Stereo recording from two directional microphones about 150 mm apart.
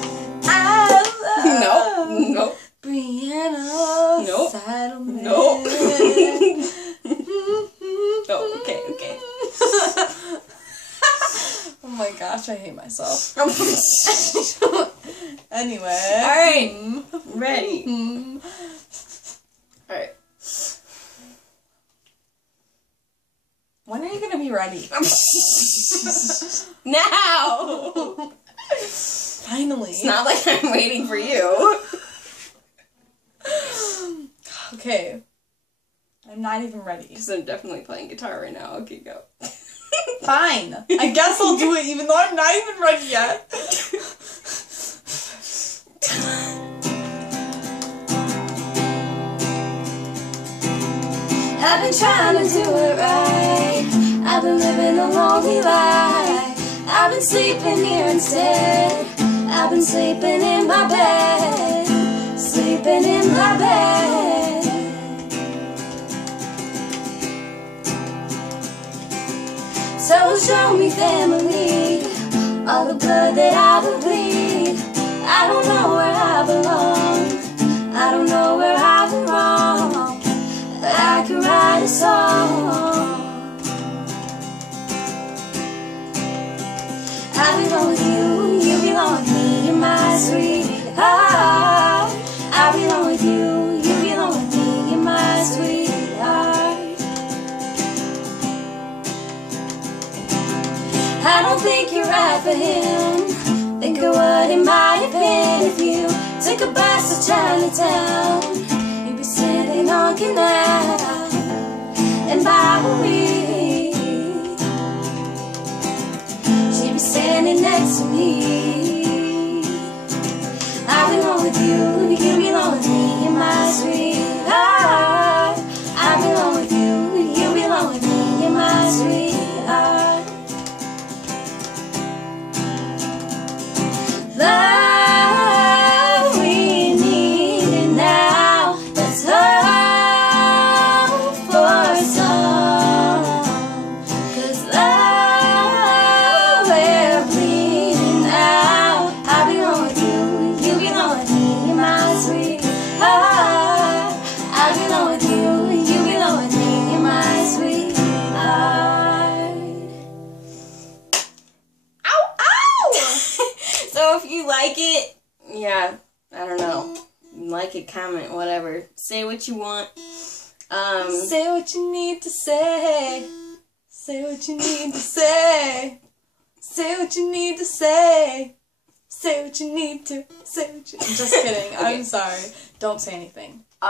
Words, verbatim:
No, no. Brianna. Nope. Nope. Oh, okay, okay. Oh my gosh, I hate myself. Anyway. Alright. Mm. Ready. Mm. Alright. When are you gonna be ready? Now! Finally. It's not like I'm waiting for you. Okay. I'm not even ready. Because I'm definitely playing guitar right now. Okay, go. Fine. I guess I'll do it even though I'm not even ready yet. I've been trying to do it right. I've been living a lonely life. I've been sleeping here instead. I've been sleeping in my bed. Sleeping in my bed. So show me family, all the blood that I will bleed. I don't know where I belong. I don't know where I've been wrong. But I could write a song. I belong with you, you belong with me, you're my sweetheart. I belong with you, you belong with me, you're my sweetheart. I don't think you're right for him. Think of what it might have been if you took a bus to Chinatown. You'd be sitting on Canal and Bowery. She'd be standing next to me. I belong with you, you belong with me, you're my sweetheart. I belong with you, you belong with me, you're my sweetheart. Love, we need it now. Let's hope for some. Cause love, we're bleeding out. I belong with you, you belong with me, you're my sweetheart. I belong with you, you belong with me, you're my sweetheart. Ow, ow! So if you like it, yeah, I don't know, like it, comment, whatever, say what you want, um, say what you need to say, say what you need to say, say what you need to say, say what you need to, say what you, just kidding, okay. I'm sorry, don't say anything.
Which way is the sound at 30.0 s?
15° left (ahead or behind).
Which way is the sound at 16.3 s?
15° left (ahead or behind).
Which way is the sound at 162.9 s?
10° left (ahead or behind).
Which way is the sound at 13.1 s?
10° left (ahead or behind).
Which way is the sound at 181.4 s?
10° right (ahead or behind).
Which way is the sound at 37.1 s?
10° left (ahead or behind).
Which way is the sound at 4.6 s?
10° right (ahead or behind).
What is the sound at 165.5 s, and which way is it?
Speech, 10° left (ahead or behind).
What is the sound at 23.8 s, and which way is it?
A woman's voice, 10° right (ahead or behind).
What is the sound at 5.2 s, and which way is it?
Speech, 15° left (ahead or behind).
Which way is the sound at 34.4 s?
10° right (ahead or behind).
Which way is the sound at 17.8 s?
5° right (ahead or behind).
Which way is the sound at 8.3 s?
10° left (ahead or behind).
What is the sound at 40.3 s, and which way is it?
A woman's voice, 5° right (ahead or behind).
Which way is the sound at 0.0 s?
5° right (ahead or behind).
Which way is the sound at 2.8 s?
10° right (ahead or behind).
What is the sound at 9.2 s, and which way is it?
Laughter, 10° right (ahead or behind).